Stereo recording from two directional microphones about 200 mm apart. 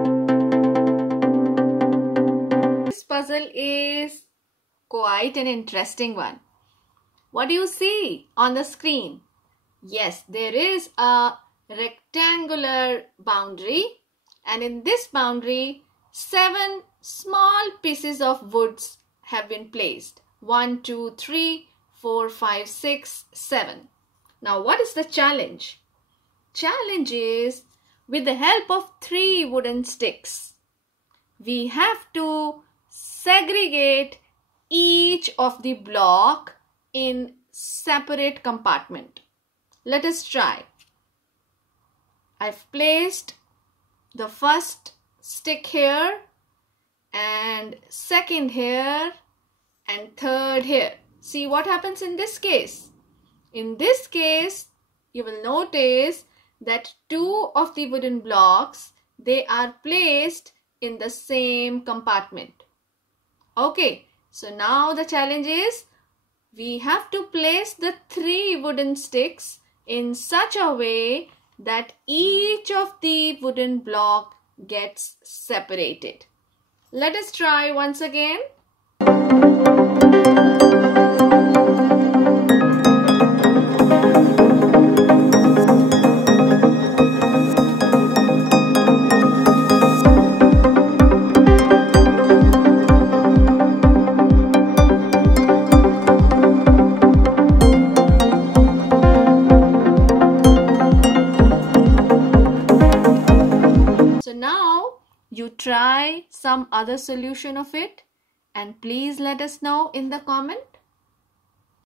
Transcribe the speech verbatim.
This puzzle is quite an interesting one. What do you see on the screen? Yes, there is a rectangular boundary, and in this boundary, seven small pieces of woods have been placed. One, two, three, four, five, six, seven. Now, what is the challenge? Challenge is, with the help of three wooden sticks, we have to segregate each of the block in separate compartment. Let us try. I've placed the first stick here, and second here, and third here. See what happens in this case. In this case, you will notice that two of the wooden blocks, they are placed in the same compartment. Okay, so now the challenge is, we have to place the three wooden sticks in such a way that each of the wooden block gets separated. Let us try once again. You try some other solution of it, and please let us know in the comment.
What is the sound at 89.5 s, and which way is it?
Music, centre (ahead or behind).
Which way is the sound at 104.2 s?
20° left (ahead or behind).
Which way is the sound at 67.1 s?
15° left (ahead or behind).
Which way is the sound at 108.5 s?
15° left (ahead or behind).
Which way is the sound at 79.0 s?
Centre (ahead or behind).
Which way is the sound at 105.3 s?
15° left (ahead or behind).